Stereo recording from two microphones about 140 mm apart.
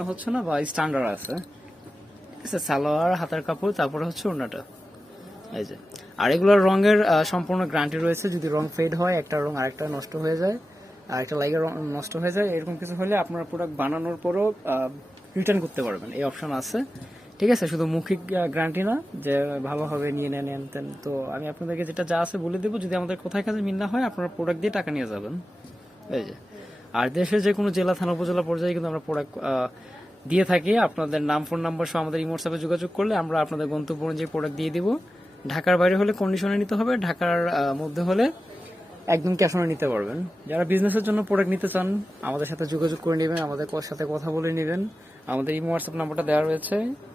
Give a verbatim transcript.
হচ্ছে না বা স্ট্যান্ডার্ড আছে, সালোয়ার হাতার কাপড়, তারপরে হচ্ছে ওড়নাটা এই যে। আর এগুলোর রঙের সম্পূর্ণ গ্যারান্টি রয়েছে, যদি রং ফেড হয় একটা রং আরেকটা নষ্ট হয়ে যায়, আরেকটা লাইগা নষ্ট হয়ে যায়, এরকম কিছু হলে আপনার প্রোডাক্ট বানানোর পরও রিটার্ন করতে পারবেন, এই অপশন আছে। ঠিক আছে, শুধু মৌখিক গ্যারান্টি না যে ভালো হবে নিয়ে নেন নেন। তো আমি আপনাদেরকে যেটা যা আছে বলে দেবো, যদি আমাদের কোথায় কাজে মিল না হয় আপনারা প্রোডাক্ট দিয়ে টাকা নিয়ে যাবেন এই যে। আর দেশের যে কোনো জেলা থানা উপজেলা পর্যায়ে কিন্তু আমরা প্রোডাক্ট দিয়ে থাকি। আপনাদের নাম ফোন নাম্বার সহ আমাদের ইমো হোয়াটসঅ্যাপে যোগাযোগ করলে আমরা আপনাদের গন্তব্য অনুযায়ী প্রোডাক্ট দিয়ে দিব। ঢাকার বাইরে হলে কন্ডিশনে নিতে হবে, ঢাকার মধ্যে হলে একদম ক্যাশ অনে নিতে পারবেন। যারা বিজনেসের জন্য প্রোডাক্ট নিতে চান আমাদের সাথে যোগাযোগ করে নেবেন, আমাদের সাথে কথা বলে নেবেন। আমাদের ইমো হোয়াটসঅ্যাপ নাম্বারটা দেওয়া রয়েছে।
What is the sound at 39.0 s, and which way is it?
Speech, 20° right (ahead or behind).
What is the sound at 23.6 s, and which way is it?
A man's voice, centre (ahead or behind).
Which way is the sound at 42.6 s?
30° right (ahead or behind).